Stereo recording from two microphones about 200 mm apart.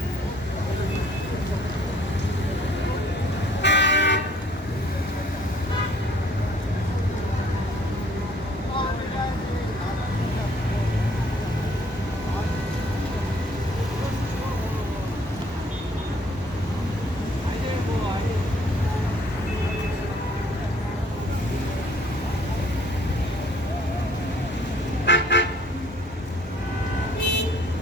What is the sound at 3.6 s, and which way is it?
Vehicle, 65° left (ahead or behind).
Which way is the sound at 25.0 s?
65° left (ahead or behind).